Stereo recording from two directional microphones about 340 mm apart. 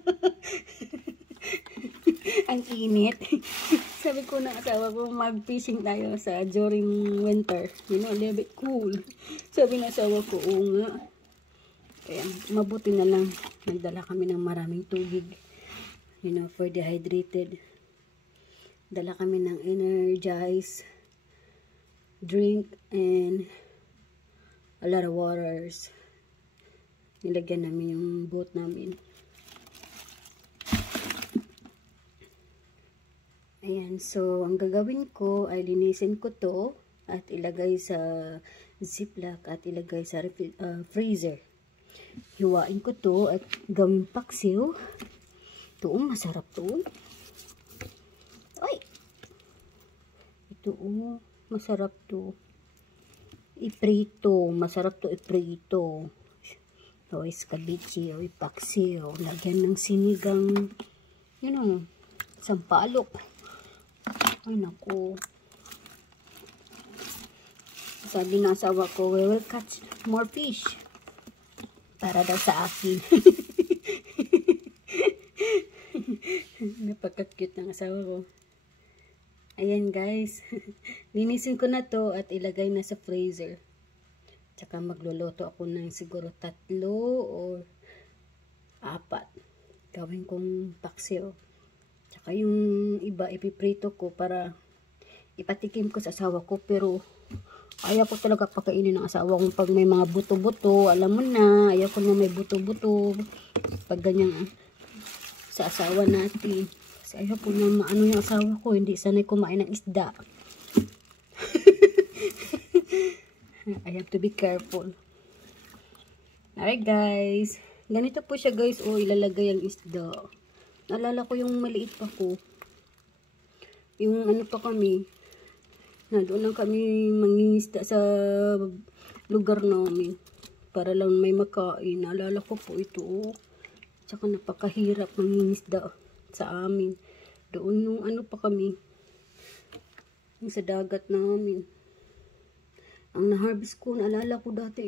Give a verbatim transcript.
Ang init. Sabi ko ng asawa ko, mag-fishing tayo sa during winter. You know, a little bit cool. Sabi ng asawa ko, oo nga. Kaya mabuti na lang nagdala kami ng maraming tubig. You know, for dehydrated. Dala kami ng Energize drink and a lot of waters. Nilagyan namin yung boat namin. Ayan, so ang gagawin ko ay linisin ko to at ilagay sa ziplock at ilagay sa uh, freezer. Hiwain ko to at gawing paksiw. Ito, masarap to. Ay! Ito, masarap to. Iprito, masarap to iprito. O escabeche o ipaksiw. Lagyan ng sinigang, you know, sampalok. Ay, naku. Sabi ng asawa ko, we will catch more fish. Para daw sa akin. Napaka-cute ng asawa ko. Ayan guys. Linisin ko na to at ilagay na sa freezer. Tsaka magluluto ako ng siguro tatlo or apat. Gawin kong paksiw. Tsaka yung iba ipiprito ko para ipatikim ko sa asawa ko. Pero ayaw ko talaga pakainin ng asawa ko pag may mga buto-buto. Alam mo na, ayaw ko na may buto-buto. Pag ganyan sa asawa natin. Kasi ayaw ko na maano yung asawa ko. Hindi sanay kumain ng isda. I have to be careful. Alright guys. Ganito po siya guys. O ilalagay ang isda. Naalala ko yung maliit pa ko. Yung ano pa kami. Na doon lang kami mangingisda sa lugar namin. Para lang may makain. Naalala ko po ito. Oh. Tsaka napakahirap mangingisda sa amin. Doon yung ano pa kami. Yung sa dagat namin. Ang na-harvest ko, naalala ko dati.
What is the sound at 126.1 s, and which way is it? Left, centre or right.
Speech, centre.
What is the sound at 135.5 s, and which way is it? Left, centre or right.
Speech, centre.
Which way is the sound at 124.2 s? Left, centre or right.
Centre.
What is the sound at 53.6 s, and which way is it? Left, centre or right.
Speech, centre.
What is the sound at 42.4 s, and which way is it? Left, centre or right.
Speech, left.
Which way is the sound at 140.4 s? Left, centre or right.
Centre.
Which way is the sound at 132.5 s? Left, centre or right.
Centre.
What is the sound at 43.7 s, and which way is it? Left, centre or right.
Speech, centre.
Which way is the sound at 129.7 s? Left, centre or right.
Centre.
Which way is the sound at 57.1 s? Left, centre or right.
Centre.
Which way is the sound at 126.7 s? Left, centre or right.
Centre.